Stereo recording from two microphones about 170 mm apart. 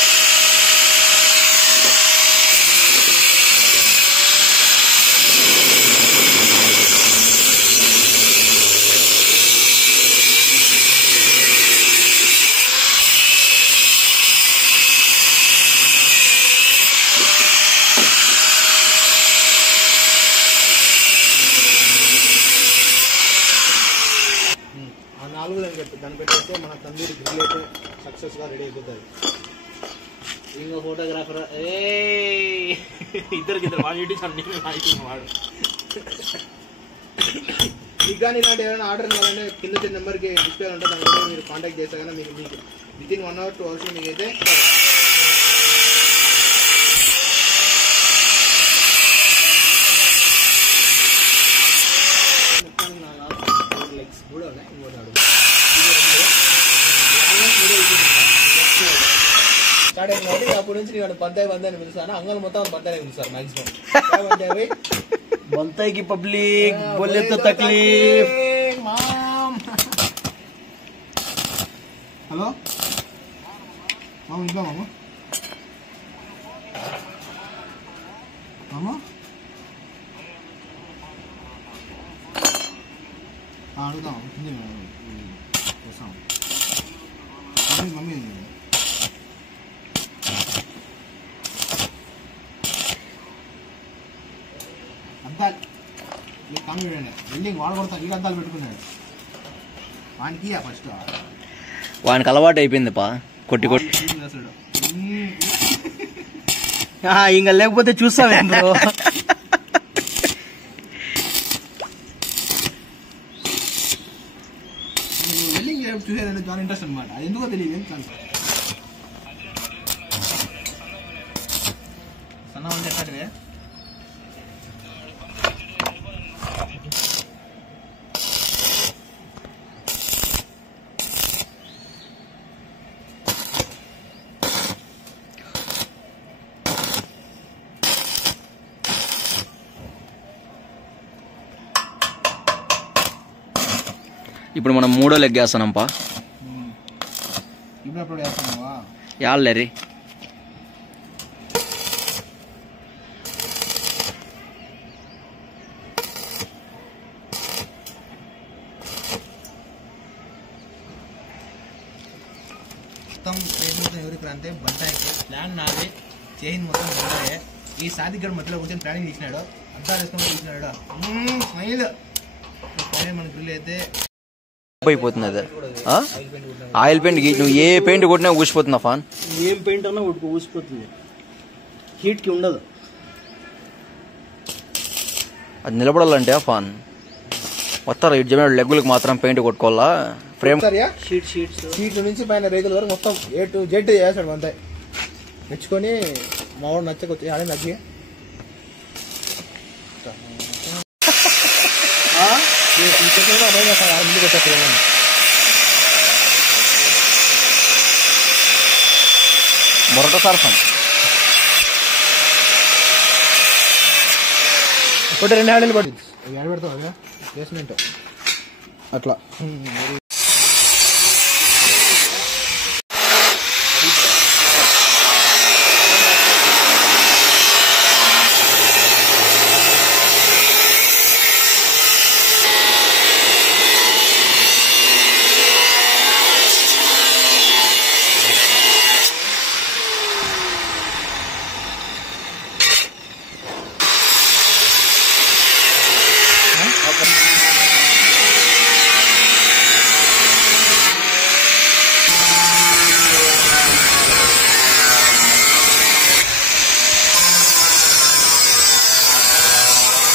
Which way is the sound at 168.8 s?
60° right (ahead or behind).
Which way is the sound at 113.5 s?
Centre (ahead or behind).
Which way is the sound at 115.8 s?
40° left (ahead or behind).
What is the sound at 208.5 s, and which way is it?
Tools, 10° right (ahead or behind).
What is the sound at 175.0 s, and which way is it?
A man's voice, centre (ahead or behind).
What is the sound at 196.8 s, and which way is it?
Speech, 25° left (ahead or behind).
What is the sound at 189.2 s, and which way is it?
Speech, 5° right (ahead or behind).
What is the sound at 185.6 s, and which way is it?
A man's voice, 10° right (ahead or behind).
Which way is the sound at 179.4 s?
40° right (ahead or behind).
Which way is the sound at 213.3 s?
10° right (ahead or behind).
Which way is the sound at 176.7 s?
5° right (ahead or behind).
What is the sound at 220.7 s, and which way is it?
Wood, centre (ahead or behind).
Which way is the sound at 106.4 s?
10° right (ahead or behind).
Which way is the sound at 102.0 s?
Centre (ahead or behind).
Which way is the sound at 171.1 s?
60° right (ahead or behind).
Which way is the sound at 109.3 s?
Centre (ahead or behind).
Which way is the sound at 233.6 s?
Centre (ahead or behind).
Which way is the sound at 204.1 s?
10° right (ahead or behind).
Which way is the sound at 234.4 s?
Centre (ahead or behind).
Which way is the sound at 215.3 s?
Centre (ahead or behind).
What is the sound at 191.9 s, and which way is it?
Speech, 35° left (ahead or behind).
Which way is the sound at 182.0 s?
20° right (ahead or behind).